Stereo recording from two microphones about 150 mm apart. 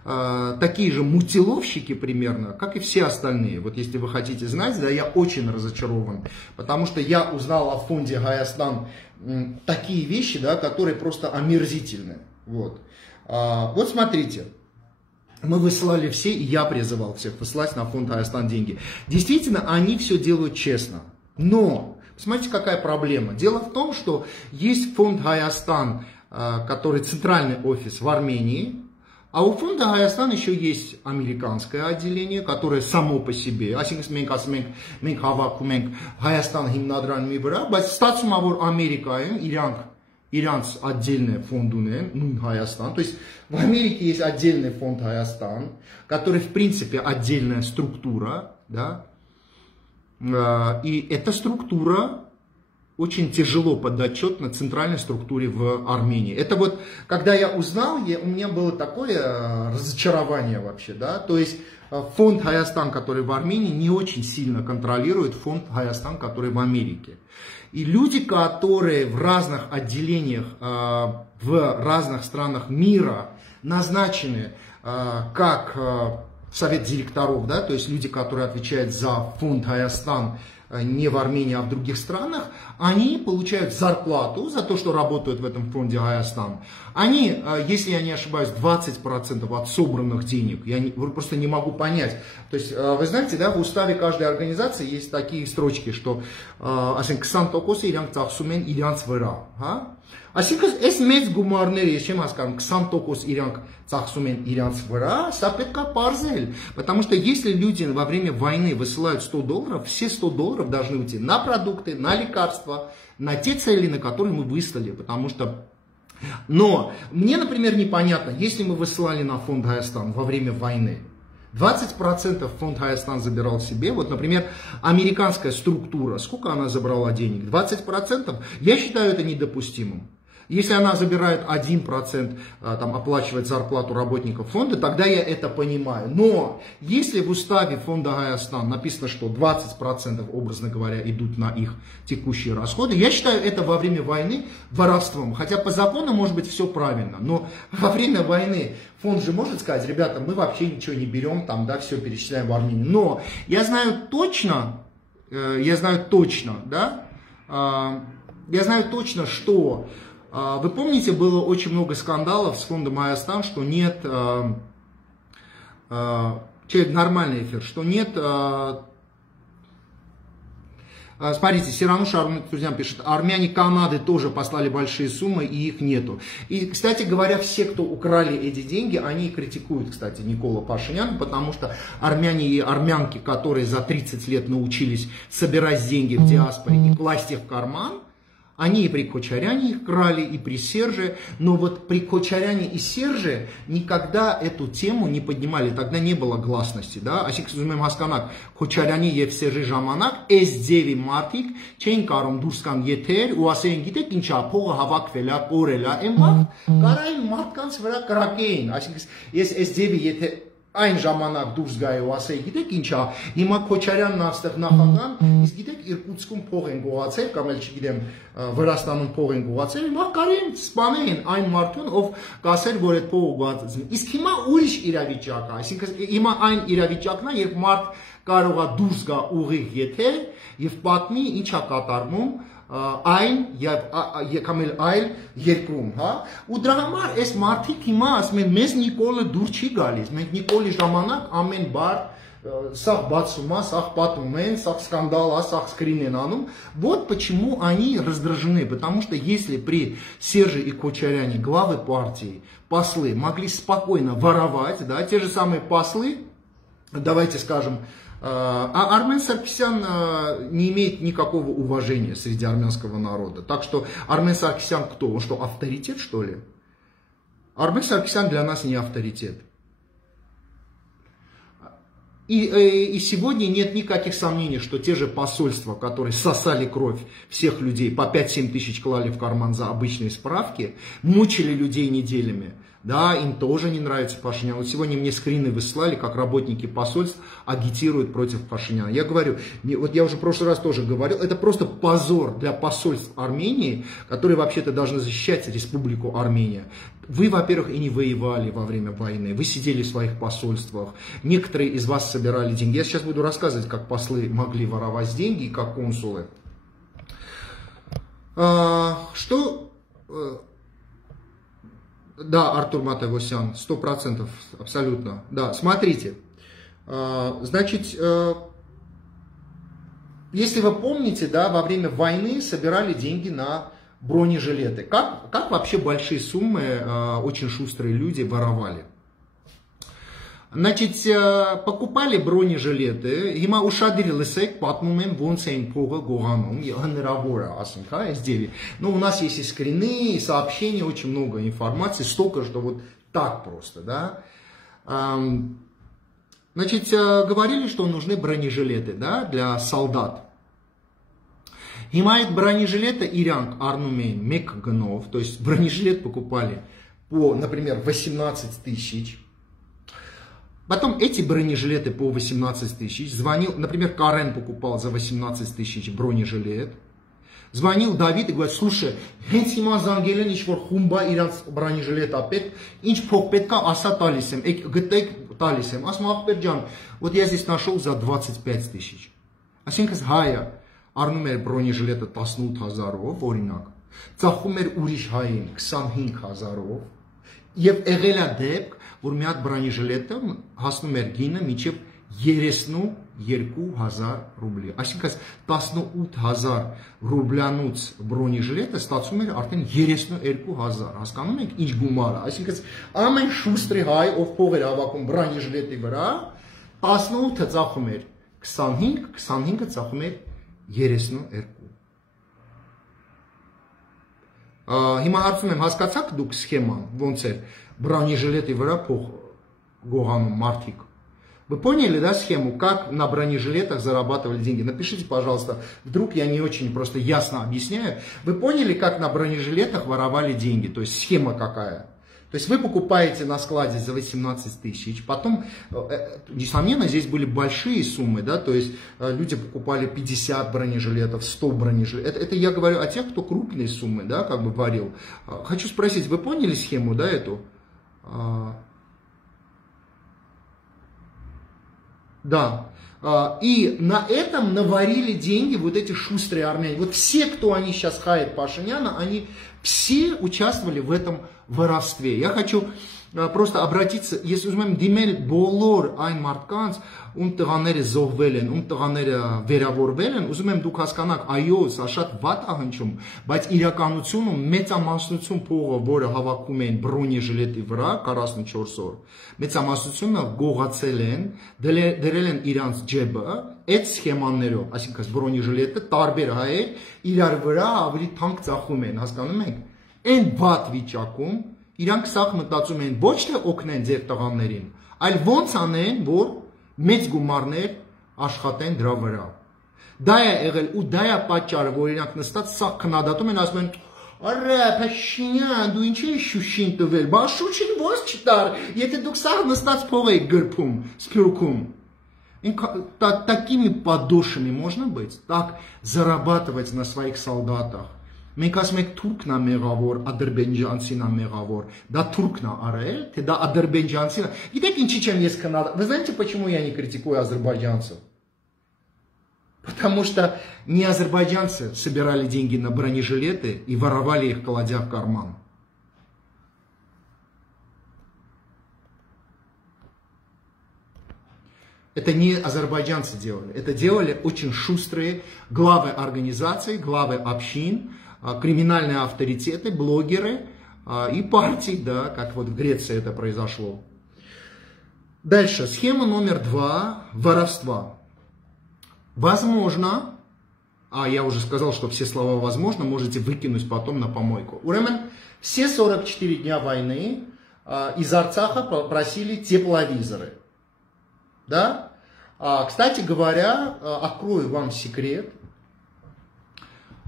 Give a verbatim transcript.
э, такие же мутиловщики примерно, как и все остальные. Вот если вы хотите знать, да, я очень разочарован, потому что я узнал о фонде Гайастан э, такие вещи, да, которые просто омерзительны. Вот, э, вот смотрите. Мы высылали все, и я призывал всех выслать на фонд Гайастан деньги. Действительно, они все делают честно. Но, посмотрите, какая проблема. Дело в том, что есть фонд Гайастан, который центральный офис в Армении, а у фонда Гайастан еще есть американское отделение, которое само по себе, Иранц отдельный фонд ну, Гайастан. То есть в Америке есть отдельный фонд Гайастан, который в принципе отдельная структура, да, и эта структура очень тяжело подотчетна центральной структуре в Армении. Это вот, когда я узнал, я, у меня было такое разочарование вообще, да, то есть фонд Гайастан, который в Армении, не очень сильно контролирует фонд Гайастан, который в Америке. И люди, которые в разных отделениях, в разных странах мира назначены как совет директоров, да, то есть люди, которые отвечают за фонд Гайастан не в Армении, а в других странах, они получают зарплату за то, что работают в этом фонде Гайастан. Они, если я не ошибаюсь, двадцать процентов от собранных денег, я не, просто не могу понять. То есть, вы знаете, да, в уставе каждой организации есть такие строчки, что двадцать процентов իրանք ծախսում են իրանց վրա, հա? Այսինքն, այս մեծ գումարները, ես չեմ հասկանում, двадцать процентов իրանք ծախսում են իրանց վրա, սա պետք է պարզել. Потому что если люди во время войны высылают сто долларов, все сто долларов должны уйти на продукты, на лекарства, на те цели, на которые мы выслали. Потому что... Но мне, например, непонятно, если мы высылали на фонд Гайастан во время войны, двадцать процентов фонд Гайастан забирал себе. Вот, например, американская структура, сколько она забрала денег? двадцать процентов. Я считаю это недопустимым. Если она забирает один процент, там, оплачивает зарплату работников фонда, тогда я это понимаю. Но если в уставе фонда Гайастан написано, что двадцать процентов, образно говоря, идут на их текущие расходы, я считаю это во время войны воровством. Хотя по закону может быть все правильно, но во время войны фонд же может сказать: ребята, мы вообще ничего не берем, там, да, все перечисляем в Армению. Но я знаю точно, я знаю точно, да, я знаю точно, что... Вы помните, было очень много скандалов с фондом Гайастан, что нет, человек нормальный эфир, что нет Смотрите, Сирануш Армянин пишет, армяне Канады тоже послали большие суммы, и их нету. И, кстати говоря, все, кто украли эти деньги, они критикуют, кстати, Никола Пашиняна, потому что армяне и армянки, которые за тридцать лет научились собирать деньги в диаспоре и класть их в карман, они и при Кочаряне их крали, и при Серже, но вот при Кочаряне и Серже никогда эту тему не поднимали, тогда не было гласности, да, այսինքն ուզում եմ հասկանալ, Քոչարյանի եւ Սերժի ժամանակ այս ձևի մարդիկ չէին կարող դուրս կան եթեր ու ասեին, գիտեք ինչա, փողը հավաքվել է, կորել է, այն մարդ կարային մարդկանց վրա կրակեին, այսինքն ես այս ձևի եթե այն ժամանակ դուրս գայի ու ասեի, գիտեք ինչա, հիմա Քոչարյանն այստեղ նախագահան, իսկ գիտեք Իրկուտսկում փող են գողացել, կամ էլ չգիտեմ, Վրաստանում փող են գողացել, հիմա կարեն սպանեին այն մարդուն, ով կասեր, որ այդ փողը գողացել։ Իսկ հիմա ուրիշ իրավիճակ է, այսինքն հիմա այն իրավիճակն է, երբ մարդ կարող է դուրս գա ուղիղ եթեր եւ պատմի ինչա կատարվում այն կամ այլ երկրում, հա, ու դրա համար այս մարդիկ հիմա ասում են, մեզ Նիկոլը դուր չի գալիս, մենք Նիկոլի ժամանակ ամեն բար սաղ բացում է, սաղ պատում են, սաղ скандал, сах скрин են անում, вот почему они раздражены, потому что если при Серже и Кочаряне главы партии, послы могли спокойно воровать, да, те же самые послы, давайте скажем, а Армен Саркисян не имеет никакого уважения среди армянского народа. Так что Армен Саркисян кто? Он что, авторитет, что ли? Армен Саркисян для нас не авторитет. И, и сегодня нет никаких сомнений, что те же посольства, которые сосали кровь всех людей, по пять-семь тысяч клали в карман за обычные справки, мучили людей неделями. Да, им тоже не нравится Пашинян. Вот сегодня мне скрины выслали, как работники посольств агитируют против Пашиняна. Я говорю, вот я уже в прошлый раз тоже говорил, это просто позор для посольств Армении, которые вообще-то должны защищать Республику Армения. Вы, во-первых, и не воевали во время войны, вы сидели в своих посольствах, некоторые из вас собирали деньги. Я сейчас буду рассказывать, как послы могли воровать деньги и как консулы. А, что... Да, Артур Матевосян, сто процентов, абсолютно. Да, смотрите. Значит, если вы помните, да, во время войны собирали деньги на бронежилеты. Как, как вообще большие суммы очень шустрые люди воровали? Значит, покупали бронежилеты, հիմա ուշադրել եք, պատմում եմ ոնց էին փողը գողանում, հնարավոր է ասենք, հա, այս ձևի. Ну, у нас есть и скрины, и сообщения, очень много информации, столько, что вот так просто, да. Значит, говорили, что нужны бронежилеты, да, для солдат. Հիմա այդ бронежилеты իրանք առնում էին մեկ գնով, то есть бронежилет покупали по, например, восемнадцать тысяч. Потом эти бронежилеты по восемнадцать тысяч. Звонил, например, Карен покупал за восемнадцать тысяч бронежилет. Звонил Давид и говорит, слушай, հենց հիմա զանգել են ինչ-որ խումբա իրանց բրոնեжилետ ապետ, ինչ փող պետք է, ասա տալիս եմ, գտեք տալիս եմ։ Ասում ախպեր ջան, вот я здесь нашел за двадцать пять тысяч. Այսինքն հայը առնում էր բրոնեжилետը տասնութ հազարով, օրինակ, ծախում էր ուրիշ հային քսանհինգ հազարով, եւ եղել է դեպք, որ մի հատ բրոնեжилետը հասնում էր գինը մինչև երեսնուեքու հազար ռուբլի։ Այսինքն տասնութ հազար ռուբլյանուց բրոնեжилետը ստացվում էր արդեն երեսնուերկու հազար։ Հասկանում եք ինչ գումար է։ Այսինքն ամեն շուստրի հայ, ով փող էր հավաքում բրոնեжилետի վրա, տասնութը ծախում էր քսանհինգ, քսանհինգը ծախում էր երեսնուերկու։ Հիմա հարցում եմ, հասկացաք դուք սխեման, ոնց էր бронежилеты вրա փող գողանում մարդիկ։ Вы поняли, да, схему, как на бронежилетах зарабатывали деньги? Напишите, пожалуйста, вдруг я не очень просто ясно объясняю. Вы поняли, как на бронежилетах воровали деньги? То есть схема какая? То есть вы покупаете на складе за восемнадцать тысяч, потом, несомненно, здесь были большие суммы, да, то есть люди покупали пятьдесят бронежилетов, сто бронежилетов. Это, это я говорю о тех, кто крупные суммы, да, как бы варил. Хочу спросить, вы поняли схему, да, эту? Да. И на этом наварили деньги вот эти шустрые армяне. Вот все, кто они сейчас хаят Пашиняна, они все участвовали в этом воровстве. Я хочу просто обратиться, если узнаем Димель Болор Айн Мартканц, ում տղաները զոհվել են, ում տղաները վերավորվել են, ուզում եմ դուք հասկանաք, այո, սա շատ վատ է հնչում, բայց իրականությունում մեծամասնություն փողը, որը հավաքում են բրոնեжилետի վրա քառասունչորս օր, մեծամասնությունը գողացել են, դրել են իրանց ջեբը, այդ սխեմաններով, այսինքն բրոնեжилետը տարբեր հայեր իրար վրա ավելի թանկ ծախում են, հասկանում եք, այն վատ վիճակում իրանք սաղ մտածում են ոչ թե օգնեն ձեր տղաներին, այլ ոնց անեն, որ մեծ գումարներ աշխատեն դրա վրա։ Դա է եղել ու դա է պատճառը, որ իրանք նստած սաղ քննադատում են, ասում են, «Արա, Փաշինյան, դու ինչ ես Շուշին տվել, բա Շուշին ո՞նց չտար, եթե դուք սաղ նստած փող եք գրփում, սփյուռքում»։ Такими подошами можно быть, так зарабатывать на своих солдатах։ Մենք ասում ենք թուրքն է մեղավոր, ադրբեջանցին է մեղավոր, դա թուրքն է արել, թե դա ադրբեջանցին է։ Գիտեք ինչի՞ չեմ ես քննադատում։ Вы знаете, почему я не критикую азербайджанцев? Потому что не азербайджанцы собирали деньги на бронежилеты и воровали их, кладя в карман. Это не азербайджанцы делали, это делали очень шустрые главы организаций, главы общин, криминальные авторитеты, блогеры и партии, да, как вот в Греции это произошло. Дальше, схема номер два, воровства. Возможно, а я уже сказал, что все слова возможно, можете выкинуть потом на помойку. Уремен, все сорок четыре дня войны из Арцаха просили тепловизоры. Да? Кстати говоря, открою вам секрет.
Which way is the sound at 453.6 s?
10° left (ahead or behind).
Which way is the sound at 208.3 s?
10° left (ahead or behind).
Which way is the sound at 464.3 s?
10° left (ahead or behind).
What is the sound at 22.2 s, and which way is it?
Speech, 10° left (ahead or behind).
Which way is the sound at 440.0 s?
5° left (ahead or behind).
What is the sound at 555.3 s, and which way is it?
A man's voice, 10° left (ahead or behind).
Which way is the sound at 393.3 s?
15° left (ahead or behind).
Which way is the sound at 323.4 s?
Centre (ahead or behind).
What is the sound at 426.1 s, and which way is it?
Speech, 15° left (ahead or behind).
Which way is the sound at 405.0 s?
5° left (ahead or behind).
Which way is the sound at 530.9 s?
15° left (ahead or behind).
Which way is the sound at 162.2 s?
10° left (ahead or behind).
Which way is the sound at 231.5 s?
10° left (ahead or behind).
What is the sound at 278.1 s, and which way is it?
Speech, 10° left (ahead or behind).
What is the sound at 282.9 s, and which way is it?
Speech, 10° left (ahead or behind).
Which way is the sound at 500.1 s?
10° left (ahead or behind).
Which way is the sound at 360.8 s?
10° left (ahead or behind).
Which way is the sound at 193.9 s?
15° left (ahead or behind).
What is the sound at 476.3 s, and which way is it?
A man's voice, 10° left (ahead or behind).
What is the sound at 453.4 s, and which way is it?
Speech, 35° right (ahead or behind).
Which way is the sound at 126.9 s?
35° right (ahead or behind).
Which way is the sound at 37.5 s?
15° left (ahead or behind).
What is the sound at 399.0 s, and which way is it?
A man's voice, 10° left (ahead or behind).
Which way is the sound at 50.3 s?
10° left (ahead or behind).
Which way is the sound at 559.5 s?
15° left (ahead or behind).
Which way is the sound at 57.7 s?
10° left (ahead or behind).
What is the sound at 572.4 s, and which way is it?
A man's voice, 10° left (ahead or behind).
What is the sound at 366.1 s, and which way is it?
Speech, 40° right (ahead or behind).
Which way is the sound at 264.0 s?
10° left (ahead or behind).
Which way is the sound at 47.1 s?
15° left (ahead or behind).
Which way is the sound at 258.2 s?
10° left (ahead or behind).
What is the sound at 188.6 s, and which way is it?
Speech, 10° left (ahead or behind).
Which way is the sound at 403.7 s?
10° left (ahead or behind).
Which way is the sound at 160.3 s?
10° left (ahead or behind).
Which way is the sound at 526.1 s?
10° left (ahead or behind).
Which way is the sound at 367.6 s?
10° left (ahead or behind).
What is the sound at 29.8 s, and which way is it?
A man's voice, 10° left (ahead or behind).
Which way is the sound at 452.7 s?
35° right (ahead or behind).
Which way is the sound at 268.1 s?
10° left (ahead or behind).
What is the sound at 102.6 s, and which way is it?
Speech, 15° left (ahead or behind).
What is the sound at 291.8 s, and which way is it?
Speech, 10° left (ahead or behind).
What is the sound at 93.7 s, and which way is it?
Speech, 15° left (ahead or behind).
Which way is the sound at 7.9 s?
10° left (ahead or behind).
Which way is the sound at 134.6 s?
10° left (ahead or behind).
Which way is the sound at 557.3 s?
35° right (ahead or behind).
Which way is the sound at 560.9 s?
10° left (ahead or behind).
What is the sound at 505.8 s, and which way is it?
Speech, 15° left (ahead or behind).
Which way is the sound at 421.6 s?
10° left (ahead or behind).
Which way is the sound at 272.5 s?
10° left (ahead or behind).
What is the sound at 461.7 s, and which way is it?
A man's voice, 10° left (ahead or behind).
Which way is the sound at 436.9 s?
10° left (ahead or behind).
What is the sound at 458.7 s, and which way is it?
Speech, 10° left (ahead or behind).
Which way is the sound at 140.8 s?
10° left (ahead or behind).